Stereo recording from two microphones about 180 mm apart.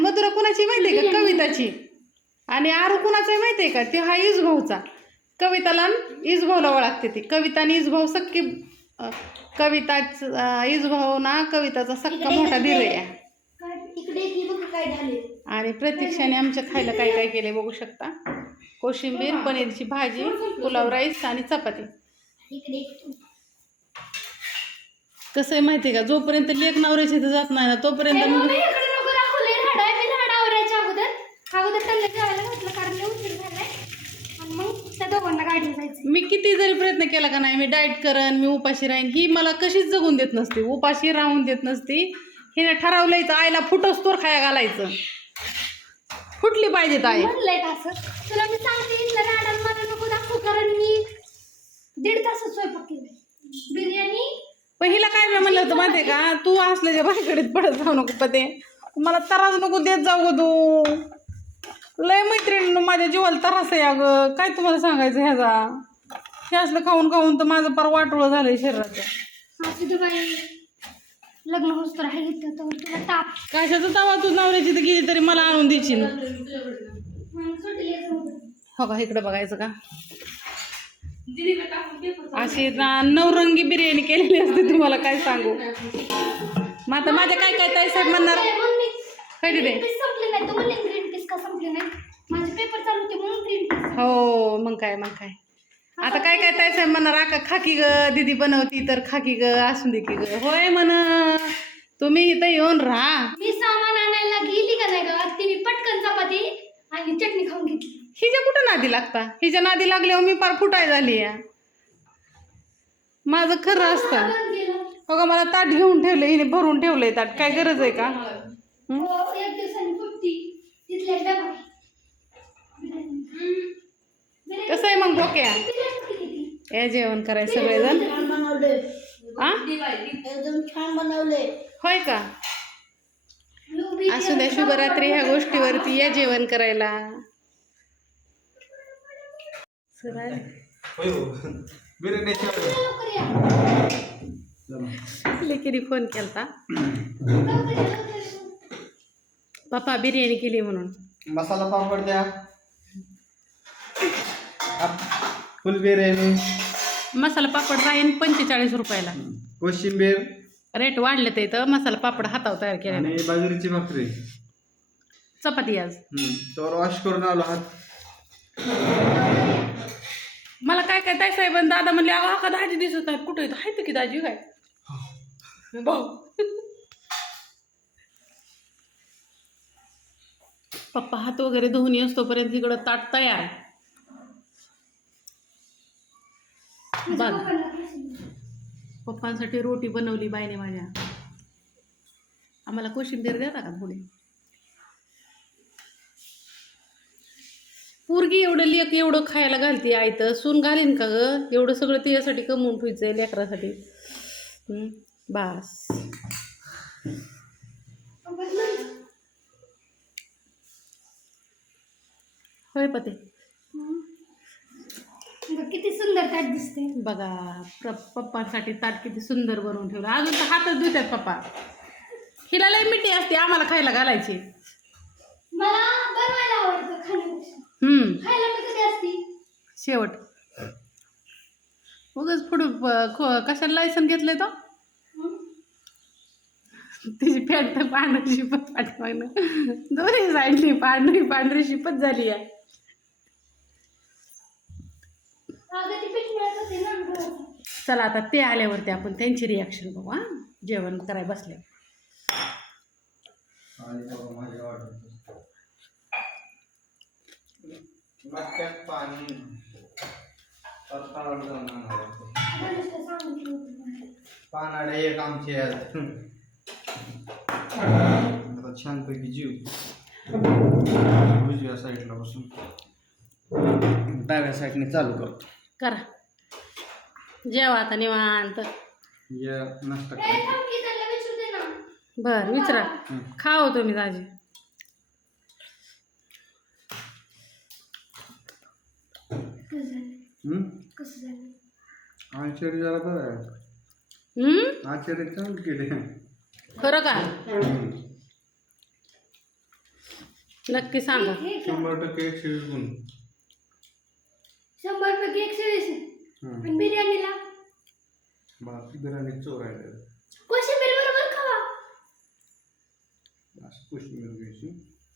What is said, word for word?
मधुरा कुणाची माहिती आहे का? कविताची. आणि आरू कुणाचा माहिती आहे का? ते हा इजभाऊचा. कविताला इजभाऊला ओळखते ती. कविता आणि इजभाऊ सक्की. कविता इजभाऊ ना कविताचा सक्का मोठा धीर आहे. आणि प्रतीक्षाने आमच्या खायला काय काय केले बघू शकता. कोशिंबीर, पनीरची भाजी, पुलाव राईस आणि चपाती. कसं आहे माहिती आहे का? जोपर्यंत लेक नवऱ्याची इथं जात नाही ना तोपर्यंत मी किती जरी प्रयत्न केला का नाही, मी डाएट करेन, मी उपाशी राहीन, ही मला कशीच जगून देत नसते, उपाशी राहून देत नसती. हिने ठरवलंयचं आईला फुटोस तोर खाया घालायचं. फुटली पाहिजे आई. तुला मी सांगते नको दाखव, कारण मी दीड तास स्वयंपाक केला. बिर्याणी पण हिला काय मी म्हणलं होतं माहिती आहे का? तू असल्याच्या बाईकडेच पडत जाऊ नको पते, मला त्रास नको देत जाऊ ग तू. लय मैत्रिणी माझ्या जीवाला त्रास आहे अगं. काय तुम्हाला सांगायचं ह्याचा? हे असलं खाऊन खाऊन तर माझं फार वाटोळं झालंय शरीराचं. लग्न होत तर तुला ताप कशाचा तावा? तू नवऱ्याची तर गेली तरी मला आणून द्यायची ना. हो का? इकडं बघायचं का? अशी नवरंगी बिर्याणी केलेली असते. तुम्हाला काय सांगू. मग आता माझ्या काय काय ताई साहेब म्हणणार काय तिथे? हो मग काय मग काय आता काय काय ताई साहेब म्हणणार आका खाकी ग दीदी बनवती तर खाकी ग असून दे की ग. होय म्हण तुम्ही इथं येऊन राहा. मी सामान आणायला गेली का नाही गावात, तिने पटकन चपाती आणि चटणी खाऊन घेतली. हिच्या कुठं नादी लागता? हिच्या नादी लागल्यावर मी फार फुटाय झाली या. माझं खरं असतं. हो का? मला ताट घेऊन ठेवलं हिने, भरून ठेवलंय ताट. काय गरज आहे का? एक दिवसांनी फुटती तिथल्या डबा. कसं आहे मग बोक्या? हे जेवण करायचं सगळेजण. छान बनवले होय का? असू द्या. शुभरात्री. ह्या गोष्टीवरती या जेवण करायला. लेकिरी फोन केलता पप्पा बिर्याणी केली म्हणून. मसाला पापड द्या. फुल बिर्याणी. मसाला पापड राहीन पंचेचाळीस रुपयाला. कोशिंबीर रेट वाढले तर इथं मसाला पापड हातावर तयार केला. बाजरीची भाकरी. चपाती आज. तर वॉश करून आलो हात. मला काय काय ताई साहेब दादा म्हणले अगं का दाजी दिसत नाही कुठे आहे की दाजी काय भाऊ. पप्पा हात वगैरे धुवून असतोपर्यंत इकडं ताट तयार. बघ पप्पांसाठी रोटी बनवली बाईने माझ्या. आम्हाला कोशिंबीर देता का पुढे. पोरगी एवढं लेक एवढं खायला घालते आई तर सून घालीन का ग. एवढं सगळं तिच्यासाठी कमवून ठेवायचं आहे लेकरासाठी. बास होय पते. किती सुंदर ताट दिसते बघा. पप्पांसाठी ताट किती सुंदर बनवून ठेवलं. अजून तर हातच धुतात पप्पा. हिला लई मिठी असते आम्हाला खायला घालायची. मला बनवायला आवडतं खाण्यापेक्षा. हम्म खायला कधी असती शेवट. उगाच पुढे कशाला लायसन घेतलंय तो. तिची पॅन्ट पांढरी शिपत पाठवायला दोन्ही साईडली पांढरी पांढरी शिपत झाली आहे. चला आता ते आल्यावरती आपण त्यांची रिॲक्शन बघू. हा जेवण करायला बसले. पानाडे एक आमचे आता छानपैकी जीव उजव्या साईडला बसून डाव्या साईडने चालू करतो. करा जेवा आता निवांत. नाश्ता बर विचारा खाओ तुम्ही दाजी. आश्चर्य जरा बरं आहे. आश्चर्य चांगलं केले खरं का. नक्की सांगा. शंभर टक्के एकशे वीस गुण. शंभर पैकी एकशे वीस. आणि बिर्याणीला बाकी बिर्याणी चोर आहे. कोशिंबीर बरोबर खावा. कोशिंबीर घ्यायची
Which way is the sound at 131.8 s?
10° right (ahead or behind).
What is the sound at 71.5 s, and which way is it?
Speech, 15° right (ahead or behind).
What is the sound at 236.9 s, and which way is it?
A woman's voice, 15° left (ahead or behind).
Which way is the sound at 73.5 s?
30° right (ahead or behind).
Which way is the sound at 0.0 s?
15° right (ahead or behind).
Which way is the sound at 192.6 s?
25° left (ahead or behind).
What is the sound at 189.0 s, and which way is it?
A man's voice, 25° left (ahead or behind).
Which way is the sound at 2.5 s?
15° right (ahead or behind).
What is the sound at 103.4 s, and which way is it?
Child singing, centre (ahead or behind).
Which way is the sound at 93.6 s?
10° right (ahead or behind).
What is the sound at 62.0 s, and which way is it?
A woman's voice, 10° left (ahead or behind).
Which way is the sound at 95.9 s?
10° right (ahead or behind).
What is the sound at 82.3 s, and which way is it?
Speech, 5° right (ahead or behind).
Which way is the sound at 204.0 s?
25° left (ahead or behind).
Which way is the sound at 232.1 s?
15° left (ahead or behind).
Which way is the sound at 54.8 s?
15° left (ahead or behind).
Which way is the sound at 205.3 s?
25° left (ahead or behind).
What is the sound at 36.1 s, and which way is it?
A woman's voice, 25° right (ahead or behind).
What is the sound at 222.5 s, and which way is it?
A woman's voice, 20° left (ahead or behind).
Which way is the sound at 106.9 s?
Centre (ahead or behind).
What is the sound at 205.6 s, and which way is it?
Speech, 50° left (ahead or behind).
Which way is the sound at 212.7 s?
20° left (ahead or behind).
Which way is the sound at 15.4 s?
15° right (ahead or behind).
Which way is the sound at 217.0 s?
20° left (ahead or behind).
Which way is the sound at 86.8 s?
15° right (ahead or behind).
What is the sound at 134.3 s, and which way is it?
A man's voice, 20° right (ahead or behind).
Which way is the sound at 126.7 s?
15° right (ahead or behind).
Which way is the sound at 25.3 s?
35° right (ahead or behind).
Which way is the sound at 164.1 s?
5° left (ahead or behind).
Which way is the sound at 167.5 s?
15° left (ahead or behind).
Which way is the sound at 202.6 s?
25° left (ahead or behind).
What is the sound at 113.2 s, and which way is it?
A woman's voice, 20° right (ahead or behind).